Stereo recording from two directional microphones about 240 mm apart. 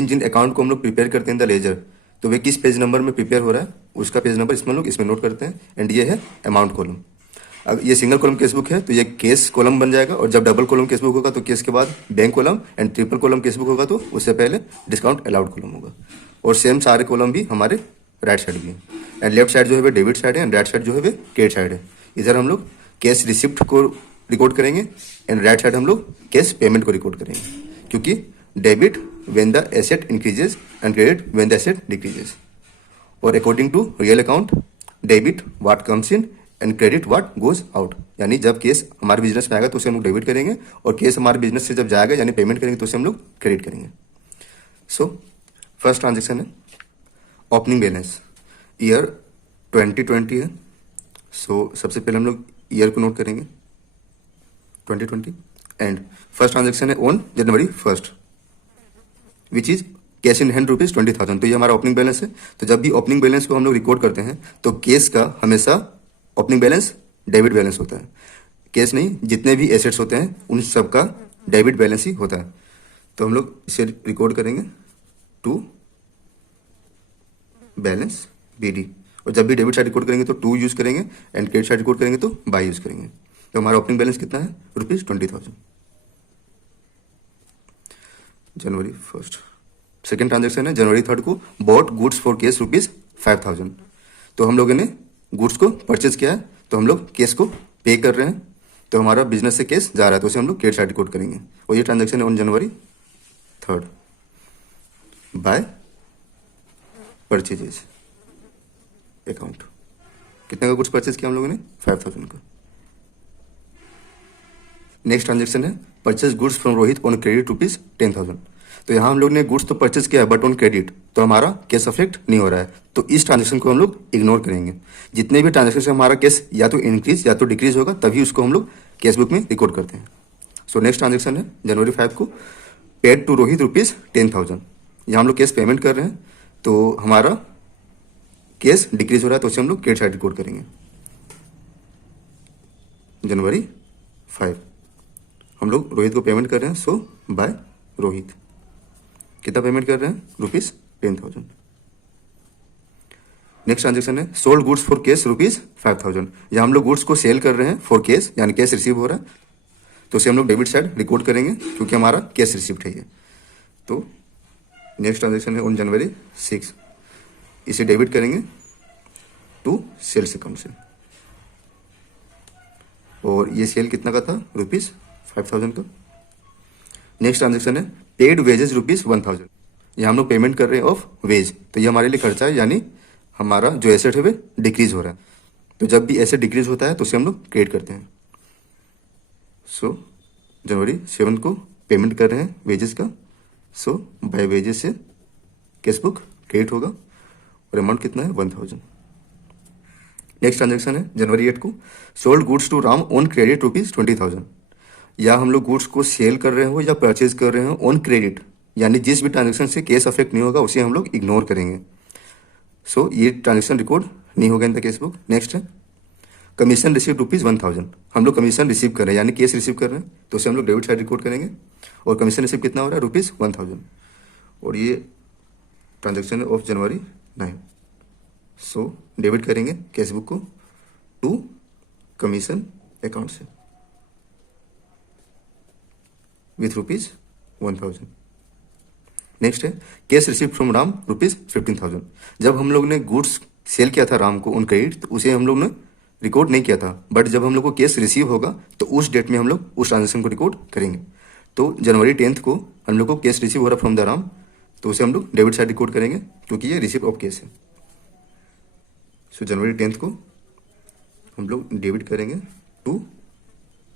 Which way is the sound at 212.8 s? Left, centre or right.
Right.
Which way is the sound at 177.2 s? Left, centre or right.
Right.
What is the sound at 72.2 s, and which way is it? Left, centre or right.
A man's voice, right.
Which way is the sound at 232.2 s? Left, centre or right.
Right.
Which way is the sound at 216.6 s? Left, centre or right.
Right.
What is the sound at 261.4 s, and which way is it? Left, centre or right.
Speech, right.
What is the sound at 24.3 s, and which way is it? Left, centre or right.
Speech, right.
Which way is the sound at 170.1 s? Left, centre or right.
Right.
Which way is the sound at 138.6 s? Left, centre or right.
Right.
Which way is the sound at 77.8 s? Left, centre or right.
Right.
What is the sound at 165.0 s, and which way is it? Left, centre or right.
A man's voice, right.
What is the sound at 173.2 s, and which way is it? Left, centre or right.
Speech, right.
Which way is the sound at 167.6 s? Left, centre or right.
Right.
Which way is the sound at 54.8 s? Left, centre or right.
Right.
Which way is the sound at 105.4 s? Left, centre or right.
Right.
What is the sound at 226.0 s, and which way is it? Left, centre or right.
A man's voice, right.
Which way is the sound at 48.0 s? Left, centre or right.
Right.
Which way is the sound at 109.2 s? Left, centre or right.
Right.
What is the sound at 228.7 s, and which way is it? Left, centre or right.
A man's voice, right.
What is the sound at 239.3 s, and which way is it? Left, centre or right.
A man's voice, right.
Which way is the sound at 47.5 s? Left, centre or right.
Right.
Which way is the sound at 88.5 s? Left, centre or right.
Right.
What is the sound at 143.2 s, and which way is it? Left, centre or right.
Speech, right.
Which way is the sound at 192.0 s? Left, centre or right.
Right.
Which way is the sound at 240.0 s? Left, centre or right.
Right.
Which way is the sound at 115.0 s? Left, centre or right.
Right.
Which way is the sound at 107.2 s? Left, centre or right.
Right.